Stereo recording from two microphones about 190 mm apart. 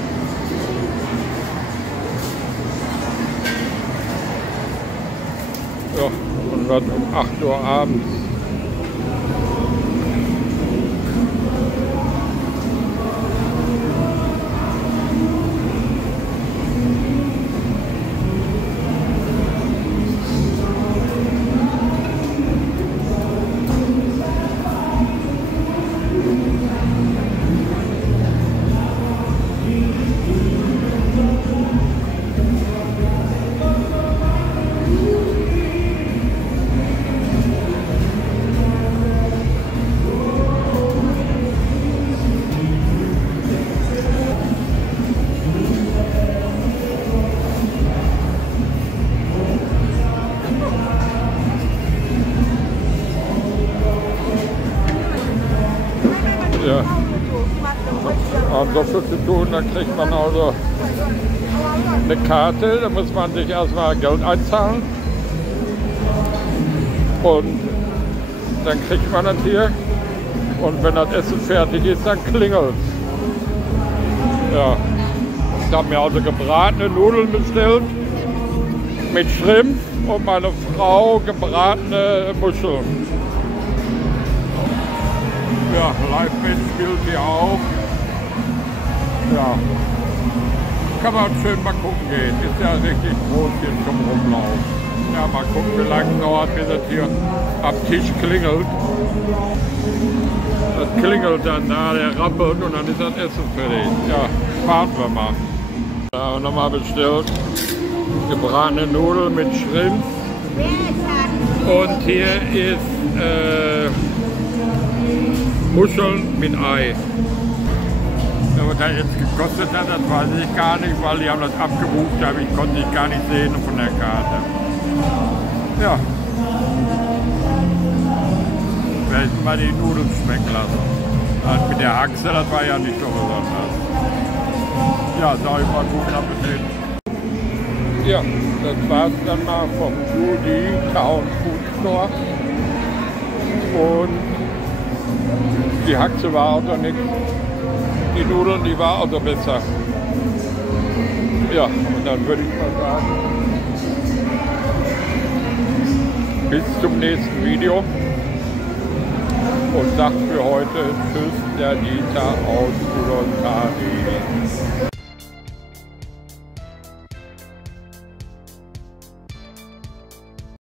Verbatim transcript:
Ja, und dann um acht Uhr abends. Ja, haben so viel zu tun, dann kriegt man also eine Karte, da muss man sich erstmal Geld einzahlen und dann kriegt man das hier und wenn das Essen fertig ist, dann klingelt es. Ja, ich habe mir also gebratene Nudeln bestellt mit Shrimp und meine Frau gebratene Muscheln. Ja, Live-Band spielt hier auch. Ja, kann man schön mal gucken gehen. Ist ja richtig groß hier zum Rumlaufen. Ja, mal gucken, wie lange es dauert, bis es hier am Tisch klingelt. Das klingelt dann da, der rappelt und dann ist das Essen fertig. Ja, warten wir mal. Ja, und nochmal bestellt. Gebratene Nudeln mit Shrimp. Und hier ist äh, Muscheln mit Ei. Ja, was das jetzt gekostet hat, das weiß ich gar nicht, weil die haben das abgebucht, aber ich konnte ich gar nicht sehen von der Karte. Ja. Vielleicht mal die Nudeln schmecken lassen. Also mit der Haxe, das war ja nicht so besonders. Ja, sag ich mal, guten Appetit. Ja, das war's dann mal vom Judy Town Food Store. Und die Haxe war also nichts. Die Nudeln, die war also besser. Ja, und dann würde ich mal sagen, bis zum nächsten Video. Und sagt für heute Tschüss, der Dieter aus Ulaanbaatar.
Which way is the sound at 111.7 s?
5° left (ahead or behind).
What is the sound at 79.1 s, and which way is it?
Speech, 5° right (ahead or behind).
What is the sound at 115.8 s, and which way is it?
Speech, 5° left (ahead or behind).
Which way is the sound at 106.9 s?
5° left (ahead or behind).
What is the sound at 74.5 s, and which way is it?
Speech, centre (ahead or behind).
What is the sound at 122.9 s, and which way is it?
Speech, 10° left (ahead or behind).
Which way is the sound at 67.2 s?
5° right (ahead or behind).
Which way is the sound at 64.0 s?
5° right (ahead or behind).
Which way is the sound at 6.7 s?
Centre (ahead or behind).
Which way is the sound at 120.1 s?
5° left (ahead or behind).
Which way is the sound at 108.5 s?
5° left (ahead or behind).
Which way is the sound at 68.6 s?
5° left (ahead or behind).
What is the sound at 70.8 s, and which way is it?
Speech, 5° left (ahead or behind).